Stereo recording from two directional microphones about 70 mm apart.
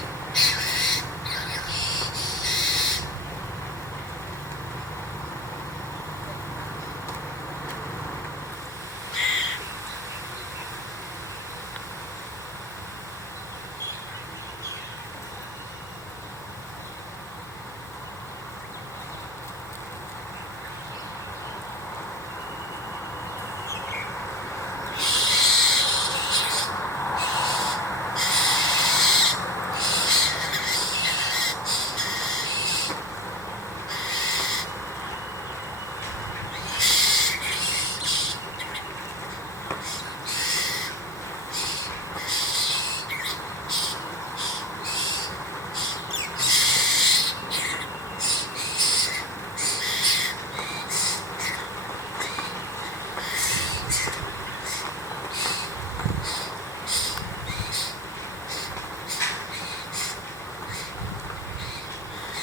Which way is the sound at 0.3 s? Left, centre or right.
Centre.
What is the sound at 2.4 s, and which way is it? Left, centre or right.
Crow, centre.